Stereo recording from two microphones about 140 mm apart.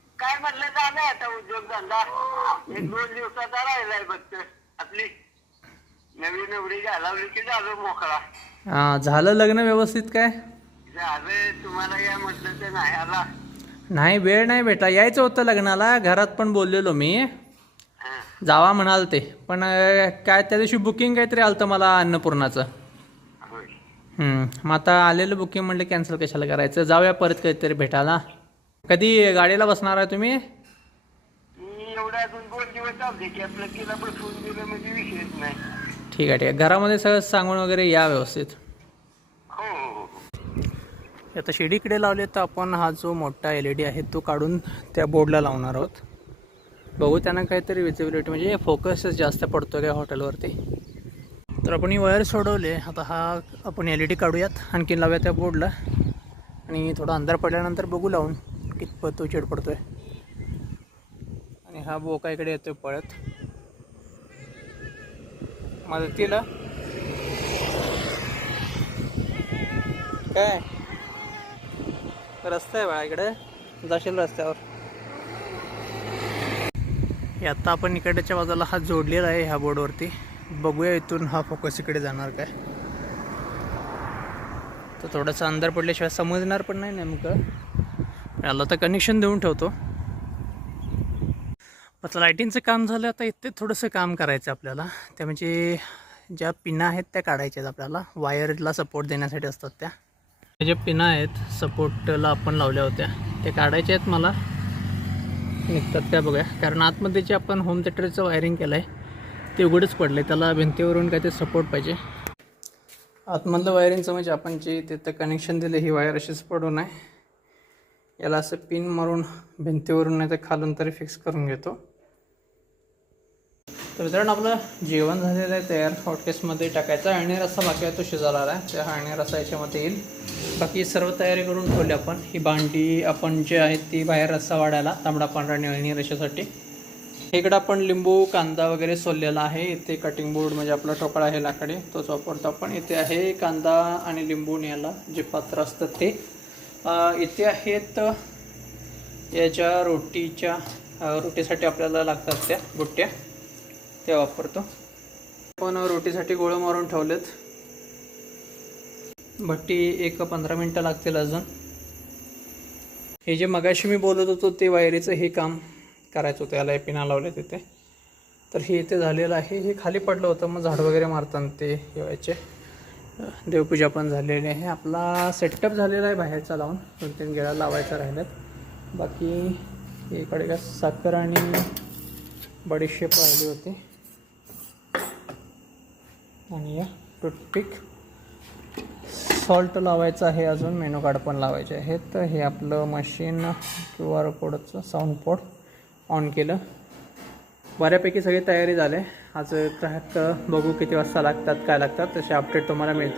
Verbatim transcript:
काय म्हणलं झालंय आता उद्योग धंदा एक दोन दिवसाचा राहिलाय फक्त. आपली नवीन एवढी घालावली की झालं मोकळा. हा झालं लग्न व्यवस्थित काय झालं. तुम्हाला या म्हटलं ते नाही आला. नाही वेळ नाही भेटला. यायचं होतं लग्नाला. घरात पण बोललेलो मी जावा म्हणाल ते पण काय त्या दिवशी बुकिंग काहीतरी आलं मला अन्नपूर्णाचं. मग आता आलेलं बुकिंग म्हटलं कॅन्सल कशाला करायचं. जाऊया परत कधीतरी भेटायला. कधी गाडीला बसणार आहे तुम्ही. एवढ्या अजून दोन दिवस जाऊ की आपलं तिला बसवून दिलं म्हणजे विषयच नाही. ठीक आहे ठीक आहे. घरामध्ये सगळं सांगून वगैरे या व्यवस्थित. हो हो. आता शिडीकडे लावले तर आपण हा जो मोठा एल ई डी आहे तो काढून त्या बोर्डला लावणार आहोत. बघू त्यांना काहीतरी विजिबिलिटी म्हणजे फोकसच जास्त पडतो काय हॉटेलवरती. तर आपण ही वायर सोडवले. आता हा आपण एल ई डी काढूयात आणखीन लावूया त्या बोर्डला आणि थोडा अंधार पडल्यानंतर बघू लावून कितपत तो चिड पडतोय. आणि हा बोका इकडे येतोय पळत मदतीला. काय रस्ता आहे बघा इकडे जाशील रस्त्यावर. आता आपण इकडच्या बाजूला हा जोडलेला आहे ह्या बोर्डवरती. बघूया इथून हा फोकस इकडे जाणार काय. तर थोडासा अंधार पडल्याशिवाय समजणार पण नाही नेमकं. याला तर कनेक्शन देऊन ठेवतो. आता लाईटिंगचं काम झालं. आता इथे थोडंसं काम करायचं आपल्याला. त्या म्हणजे ज्या पिना आहेत त्या काढायच्या आहेत आपल्याला. वायरला सपोर्ट देण्यासाठी असतात त्या. ज्या पिना आहेत सपोर्टला आपण लावल्या होत्या ते काढायच्या आहेत मला. निघतात त्या बघा. कारण आतमध्ये जे आपण होम थिएटरचं वायरिंग केलं आहे ते उघडच पडलं आहे. त्याला भिंतीवरून काय ते सपोर्ट पाहिजे. आतमधलं वायरिंगचं म्हणजे आपण जे तिथं कनेक्शन दिलं ही वायर अशी सपोर्ट होऊन आहे. याला असं पिन मारून भिंतीवरून नाही तर खालून तरी फिक्स करून घेतो. तर मित्रांनो आपलं जेवण झालेलं आहे तयार. हॉटकेसमध्ये टाकायचा. अळणी रस्सा बाकी आहे तो शिजायला आहे. त्या अळणी रस्सा याच्यामध्ये येईल. बाकी सर्व तयारी करून ठेवली आपण. ही भांडी आपण जे आहेत ती बाहेर रस्सा वाढायला तांबडा पांढरा आणि अळणी रश्श्यासाठी. इकडं आपण लिंबू कांदा वगैरे सोललेला आहे. इथे कटिंग बोर्ड म्हणजे आपला ठोकळा आहे लाकडी तोच वापरतो आपण. इथे आहे कांदा आणि लिंबू न्यायला जे पात्र असतं ते. इथे आहेत याच्या रोटीच्या रोटीसाठी आपल्याला लागतात त्या बुट्ट्या त्या वापरतो. आपण रोटीसाठी गोळं मारून ठेवलेत. भट्टी एक पंधरा मिनटं लागतील अजून. हे जे मगाशी मी बोलत होतो ते वायरीचं हे काम करायचं होतं. याला पिना लावले तिथे. तर हे इथे झालेलं आहे. हे खाली पडलं होतं मग झाड वगैरे मारताना ते याचे. देवपूजा पण झालेली आहे. आपला सेटअप झालेला आहे बाहेरचा लावून. दोन तीन गेळा लावायचा राहिल्यात. बाकी इकडे का साखर आणि बडीशेप राहिली होती आणि या टूथपिक. सॉल्ट लावायचं आहे अजून. मेनू कार्ड पण लावायचे आहेत. तर हे आपलं machine Q R कोडचं sound port on केलं. बऱ्यापैकी सगळी तयारी झाली. आज ग्राहक बघू किती वाजता लागतात काय लागतात तसे अपडेट तुम्हाला मिळतील.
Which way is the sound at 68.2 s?
20° left (ahead or behind).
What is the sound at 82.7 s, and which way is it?
Vehicle, 90° right.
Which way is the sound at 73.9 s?
5° left (ahead or behind).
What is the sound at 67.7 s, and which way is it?
Vehicle, 40° left (ahead or behind).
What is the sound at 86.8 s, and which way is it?
Speech, 25° left (ahead or behind).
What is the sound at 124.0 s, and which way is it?
Speech, 10° left (ahead or behind).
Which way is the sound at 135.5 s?
15° left (ahead or behind).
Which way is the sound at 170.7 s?
Centre (ahead or behind).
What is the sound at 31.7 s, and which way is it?
A man's voice, centre (ahead or behind).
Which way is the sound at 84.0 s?
5° right (ahead or behind).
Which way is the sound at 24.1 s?
25° left (ahead or behind).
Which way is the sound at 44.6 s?
35° left (ahead or behind).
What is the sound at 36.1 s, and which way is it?
Speech, 35° left (ahead or behind).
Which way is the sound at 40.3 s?
25° right (ahead or behind).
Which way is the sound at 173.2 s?
5° left (ahead or behind).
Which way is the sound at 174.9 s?
Centre (ahead or behind).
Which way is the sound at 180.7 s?
25° right (ahead or behind).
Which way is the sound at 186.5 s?
30° right (ahead or behind).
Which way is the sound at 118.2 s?
20° left (ahead or behind).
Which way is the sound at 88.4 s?
5° left (ahead or behind).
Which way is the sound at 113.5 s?
30° left (ahead or behind).